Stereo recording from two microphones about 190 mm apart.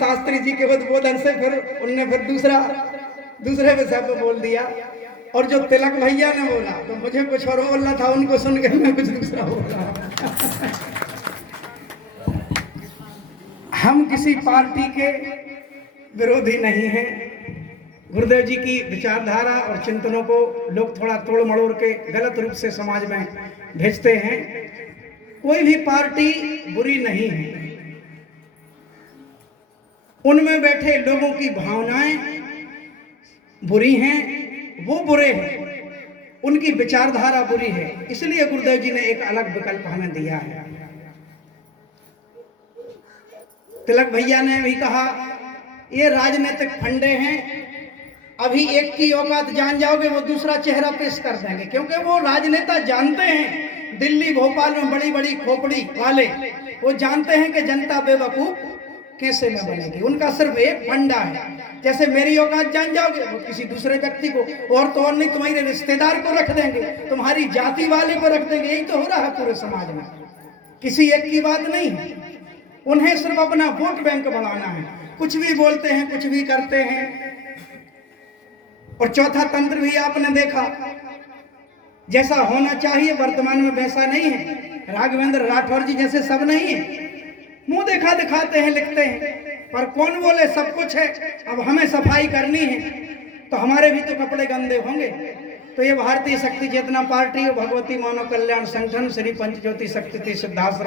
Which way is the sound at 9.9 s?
25° right (ahead or behind).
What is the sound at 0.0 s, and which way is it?
A man's voice, 60° left (ahead or behind).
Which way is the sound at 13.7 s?
50° left (ahead or behind).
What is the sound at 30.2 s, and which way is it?
A man's voice, 40° left (ahead or behind).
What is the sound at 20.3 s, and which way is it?
A man's voice, 40° left (ahead or behind).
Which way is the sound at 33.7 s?
40° left (ahead or behind).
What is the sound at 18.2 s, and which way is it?
A man's voice, 35° left (ahead or behind).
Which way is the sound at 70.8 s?
40° left (ahead or behind).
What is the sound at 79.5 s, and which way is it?
A man's voice, 45° left (ahead or behind).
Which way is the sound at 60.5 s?
40° left (ahead or behind).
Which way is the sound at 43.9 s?
35° left (ahead or behind).